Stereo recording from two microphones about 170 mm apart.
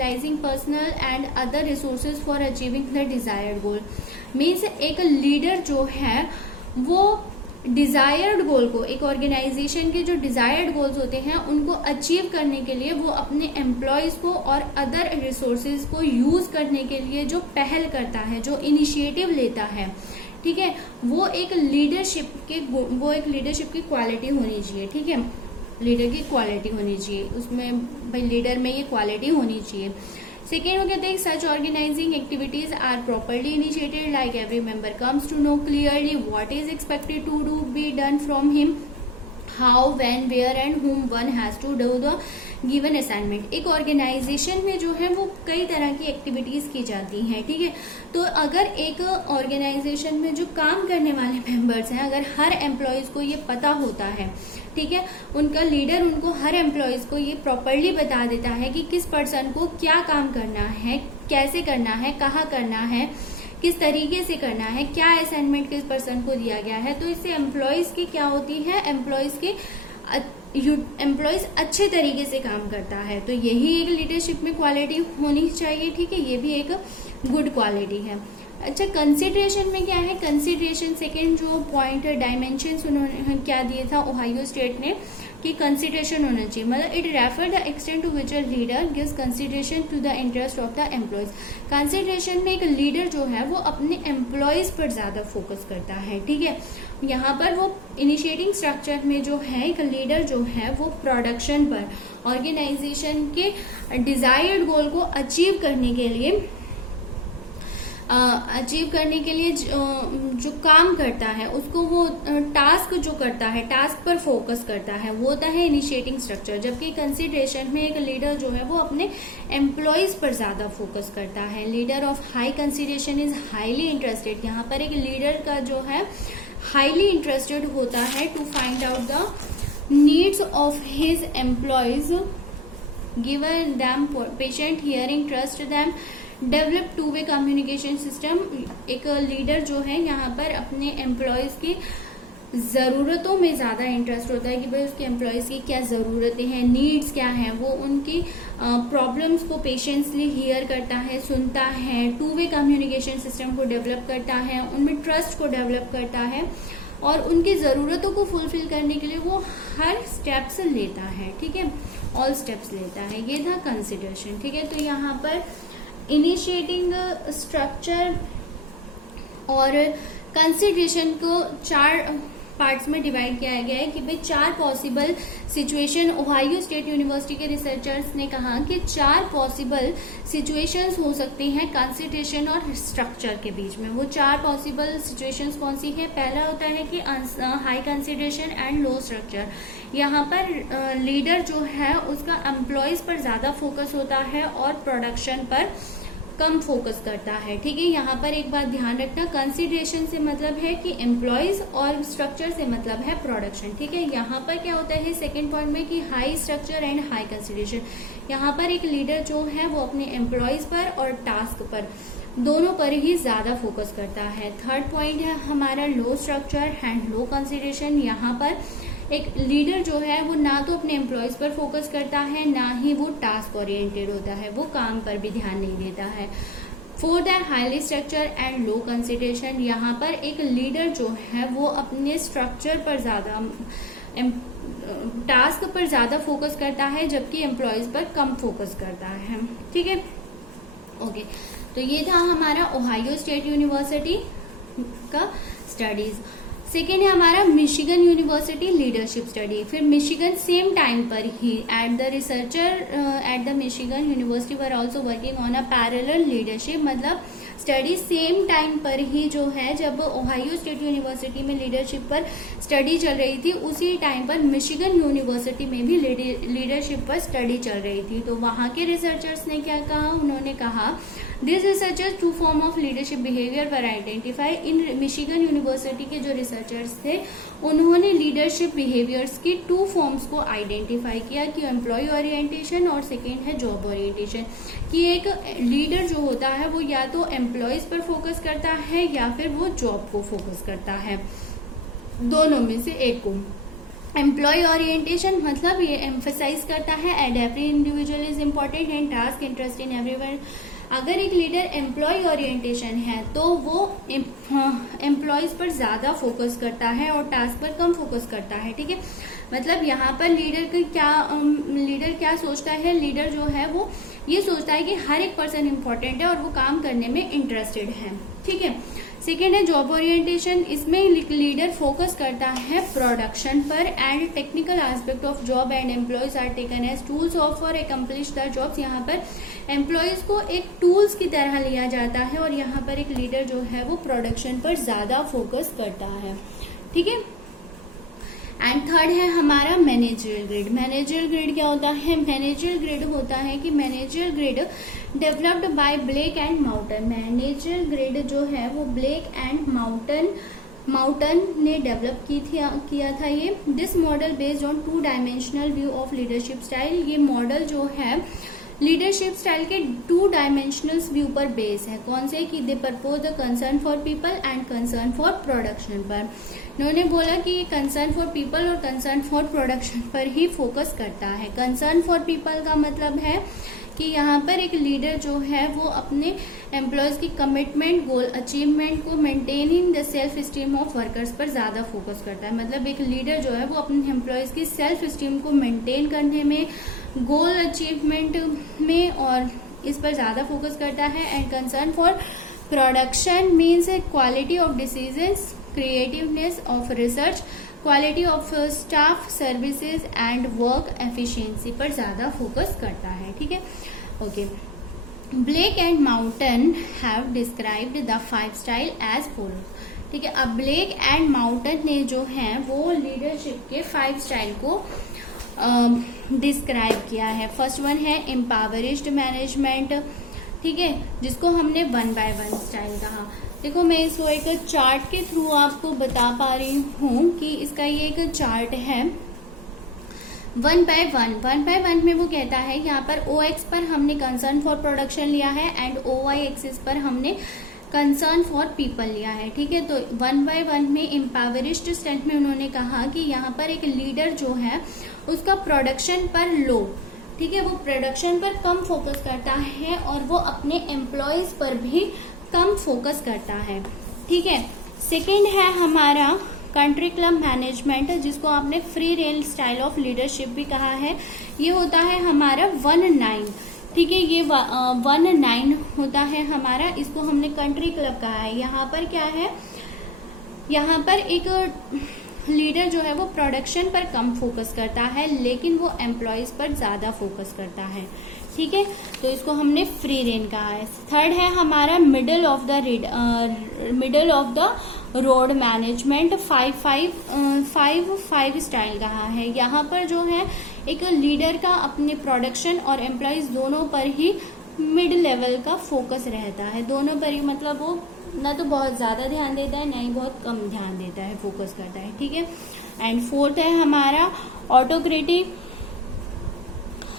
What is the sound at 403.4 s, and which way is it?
A woman's voice, 50° left (ahead or behind).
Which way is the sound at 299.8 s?
50° left (ahead or behind).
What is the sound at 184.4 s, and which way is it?
A woman's voice, 60° left (ahead or behind).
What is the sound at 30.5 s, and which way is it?
A woman's voice, 60° left (ahead or behind).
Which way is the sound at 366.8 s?
55° left (ahead or behind).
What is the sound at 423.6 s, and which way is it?
A woman's voice, 55° left (ahead or behind).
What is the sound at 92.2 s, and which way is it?
A woman's voice, 55° left (ahead or behind).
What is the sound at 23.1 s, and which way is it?
A woman's voice, 60° left (ahead or behind).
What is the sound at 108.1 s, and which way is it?
A woman's voice, 55° left (ahead or behind).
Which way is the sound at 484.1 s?
35° left (ahead or behind).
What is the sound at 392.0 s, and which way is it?
A woman's voice, 55° left (ahead or behind).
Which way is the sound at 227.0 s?
55° left (ahead or behind).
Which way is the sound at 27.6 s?
60° left (ahead or behind).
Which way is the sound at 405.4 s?
55° left (ahead or behind).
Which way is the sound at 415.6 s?
55° left (ahead or behind).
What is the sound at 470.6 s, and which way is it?
A woman's voice, 45° left (ahead or behind).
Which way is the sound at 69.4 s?
55° left (ahead or behind).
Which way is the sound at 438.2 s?
60° left (ahead or behind).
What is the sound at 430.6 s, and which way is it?
A woman's voice, 55° left (ahead or behind).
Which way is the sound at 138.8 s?
55° left (ahead or behind).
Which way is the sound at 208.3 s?
55° left (ahead or behind).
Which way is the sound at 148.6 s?
55° left (ahead or behind).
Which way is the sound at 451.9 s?
35° left (ahead or behind).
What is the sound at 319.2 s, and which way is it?
A woman's voice, 55° left (ahead or behind).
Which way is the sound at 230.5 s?
55° left (ahead or behind).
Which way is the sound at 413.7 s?
65° left (ahead or behind).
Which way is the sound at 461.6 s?
50° left (ahead or behind).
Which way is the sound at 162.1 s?
60° left (ahead or behind).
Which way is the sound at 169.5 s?
55° left (ahead or behind).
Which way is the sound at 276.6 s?
60° left (ahead or behind).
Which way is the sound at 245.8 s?
60° left (ahead or behind).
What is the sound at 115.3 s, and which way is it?
A woman's voice, 55° left (ahead or behind).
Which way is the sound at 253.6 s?
55° left (ahead or behind).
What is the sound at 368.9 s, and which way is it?
A woman's voice, 60° left (ahead or behind).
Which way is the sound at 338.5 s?
60° left (ahead or behind).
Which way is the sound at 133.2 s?
55° left (ahead or behind).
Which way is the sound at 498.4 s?
30° left (ahead or behind).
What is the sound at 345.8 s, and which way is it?
A woman's voice, 55° left (ahead or behind).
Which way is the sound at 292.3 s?
50° left (ahead or behind).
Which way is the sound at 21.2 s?
65° left (ahead or behind).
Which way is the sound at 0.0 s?
60° left (ahead or behind).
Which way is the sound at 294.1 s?
55° left (ahead or behind).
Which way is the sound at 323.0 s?
60° left (ahead or behind).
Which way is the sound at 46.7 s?
55° left (ahead or behind).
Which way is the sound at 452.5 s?
55° left (ahead or behind).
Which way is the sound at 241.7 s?
60° left (ahead or behind).